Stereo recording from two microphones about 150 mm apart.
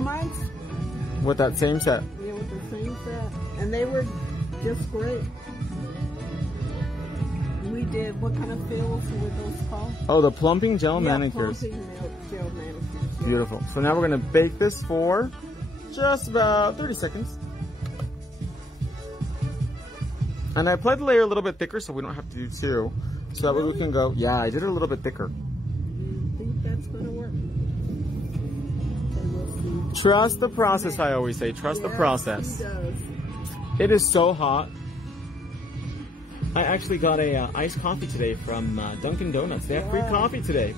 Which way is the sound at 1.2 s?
25° left (ahead or behind).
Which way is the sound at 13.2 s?
20° left (ahead or behind).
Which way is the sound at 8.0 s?
15° left (ahead or behind).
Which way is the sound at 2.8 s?
Centre (ahead or behind).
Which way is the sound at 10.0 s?
25° left (ahead or behind).